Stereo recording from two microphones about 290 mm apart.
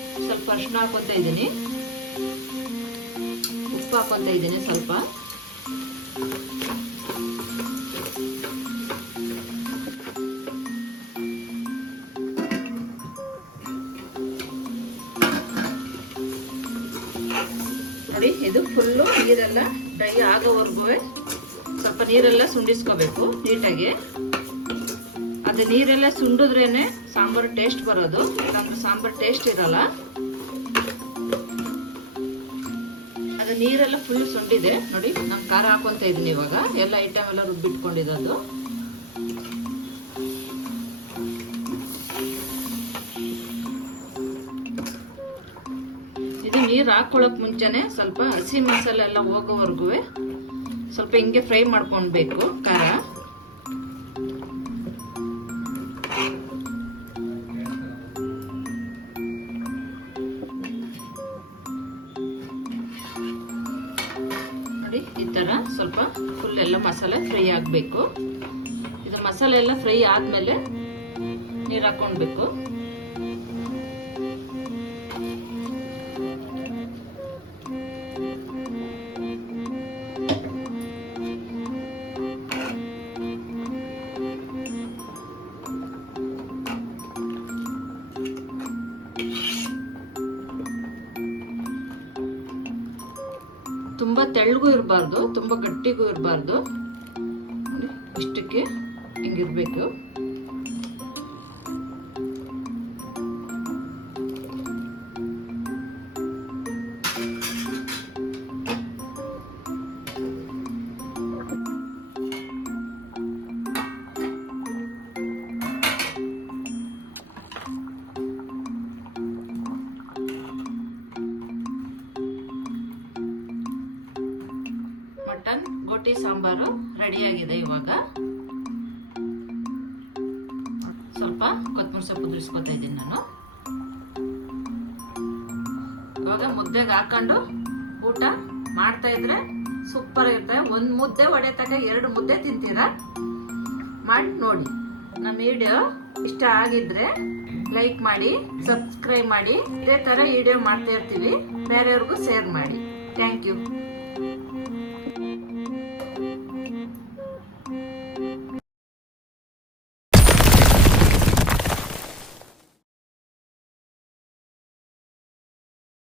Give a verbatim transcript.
ಸ್ವಲ್ಪ ಅರಿಶಿನ ಹಾಕ್ಕೊತಾ ಇದ್ದೀನಿ, ಉಪ್ಪು ಹಾಕ್ಕೊತಾ ಇದ್ದೀನಿ ಸ್ವಲ್ಪ. ನೋಡಿ ಇದು ಫುಲ್ಲು ನೀರೆಲ್ಲ ಡ್ರೈ ಆಗೋವರೆಗೂ ಸ್ವಲ್ಪ ನೀರೆಲ್ಲ ಸುಂಡಿಸ್ಕೋಬೇಕು ನೀಟಾಗಿ. ಅದು ನೀರೆಲ್ಲ ಸುಂಡಿದ್ರೇನೆ ಸಾಂಬಾರು ಟೇಸ್ಟ್ ಬರೋದು, ಇಲ್ಲಾಂದ್ರೆ ಸಾಂಬಾರು ಟೇಸ್ಟ್ ಇರಲ್ಲ. ಅದು ನೀರೆಲ್ಲ ಫುಲ್ ಸುಂಡಿದೆ ನೋಡಿ. ನಾನು ಖಾರ ಹಾಕೊಂತ ಇದ್ದೀನಿ ಇವಾಗ, ಎಲ್ಲ ಐಟಮ್ ಎಲ್ಲ ರುಬ್ಬಿಟ್ಕೊಂಡಿದ್ದು. ಇದು ನೀರು ಹಾಕೊಳ್ಳೋಕೆ ಮುಂಚೆನೆ ಸ್ವಲ್ಪ ಹಸಿ ಮಸಾಲೆ ಎಲ್ಲ ಹೋಗೋವರೆಗೂ ಸ್ವಲ್ಪ ಹಿಂಗೆ ಫ್ರೈ ಮಾಡ್ಕೊಳ್ಬೇಕು ಖಾರ. ನೋಡಿ ಈ ಥರ ಸ್ವಲ್ಪ ಫುಲ್ ಎಲ್ಲ ಮಸಾಲೆ ಫ್ರೈ ಆಗಬೇಕು. ಇದು ಮಸಾಲೆ ಎಲ್ಲ ಫ್ರೈ ಆದಮೇಲೆ ನೀರು ಹಾಕ್ಕೊಳ್ಬೇಕು. ತುಂಬ ತೆಳ್ಳಗೂ ಇರಬಾರ್ದು, ತುಂಬ ಗಟ್ಟಿಗೂ ಇರಬಾರ್ದು, ಇಷ್ಟಕ್ಕೆ ಹಿಂಗಿರ್ಬೇಕು. ಮಟನ್ ಗೋಟಿ ಸಾಂಬಾರು ರೆಡಿಯಾಗಿದೆ. ಇವಾಗ ಸ್ವಲ್ಪ ಕೊತ್ತಂಬರಿ ಸೊಪ್ಪು ಉದುರಿಸ್ಕೊತಾ ಇದ್ದೀನಿ ನಾನು. ಇವಾಗ ಮುದ್ದೆಗೆ ಹಾಕೊಂಡು ಊಟ ಮಾಡ್ತಾ ಇದ್ರೆ ಸೂಪರ್ ಇರುತ್ತೆ. ಒಂದು ಮುದ್ದೆ ಹೊಡೆತಕ್ಕ ಎರಡು ಮುದ್ದೆ ತಿಂತೀರಾ, ಮಾಡಿ ನೋಡಿ. ನಮ್ಮ ವಿಡಿಯೋ ಇಷ್ಟ ಆಗಿದ್ರೆ ಲೈಕ್ ಮಾಡಿ, ಸಬ್ಸ್ಕ್ರೈಬ್ ಮಾಡಿ. ಇದೇ ತರ ವಿಡಿಯೋ ಮಾಡ್ತಾ ಇರ್ತೀವಿ, ಬೇರೆಯವ್ರಿಗೂ ಶೇರ್ ಮಾಡಿ. Thank you.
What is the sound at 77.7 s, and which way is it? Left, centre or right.
Music, centre.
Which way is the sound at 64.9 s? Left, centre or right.
Right.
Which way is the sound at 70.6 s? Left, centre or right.
Centre.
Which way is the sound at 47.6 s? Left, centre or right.
Right.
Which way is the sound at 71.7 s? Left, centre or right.
Right.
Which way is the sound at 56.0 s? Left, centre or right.
Centre.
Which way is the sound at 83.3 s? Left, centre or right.
Centre.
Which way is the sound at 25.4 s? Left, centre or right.
Right.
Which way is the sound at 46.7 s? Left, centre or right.
Right.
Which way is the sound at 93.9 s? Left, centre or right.
Centre.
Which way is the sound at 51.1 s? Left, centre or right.
Right.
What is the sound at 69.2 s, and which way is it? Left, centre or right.
A woman's voice, right.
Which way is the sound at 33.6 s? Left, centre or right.
Right.